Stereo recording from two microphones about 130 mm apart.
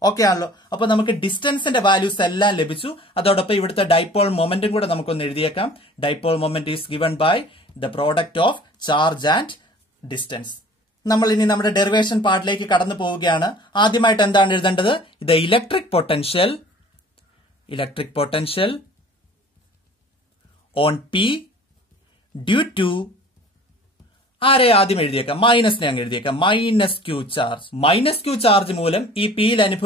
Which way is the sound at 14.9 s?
40° left (ahead or behind).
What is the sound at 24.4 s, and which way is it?
A man's voice, 45° left (ahead or behind).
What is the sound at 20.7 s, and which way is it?
Speech, 45° left (ahead or behind).